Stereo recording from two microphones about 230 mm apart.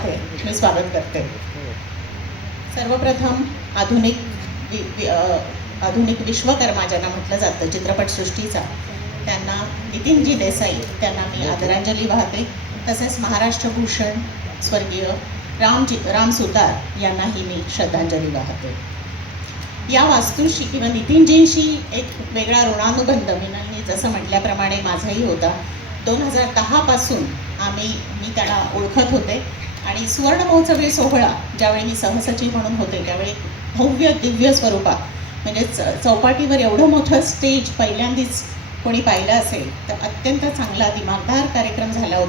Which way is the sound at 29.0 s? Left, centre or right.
Right.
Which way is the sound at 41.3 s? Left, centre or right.
Right.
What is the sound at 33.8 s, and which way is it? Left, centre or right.
A woman's voice, right.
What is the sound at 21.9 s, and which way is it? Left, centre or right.
A woman's voice, right.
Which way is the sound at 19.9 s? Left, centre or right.
Right.